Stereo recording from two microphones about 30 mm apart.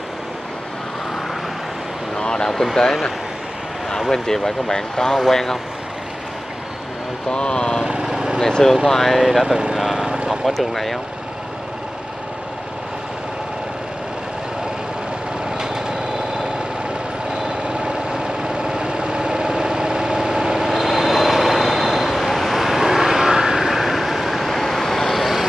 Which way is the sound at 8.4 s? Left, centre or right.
Left.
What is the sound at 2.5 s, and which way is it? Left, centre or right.
Speech, centre.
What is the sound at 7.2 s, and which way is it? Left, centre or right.
Speech, left.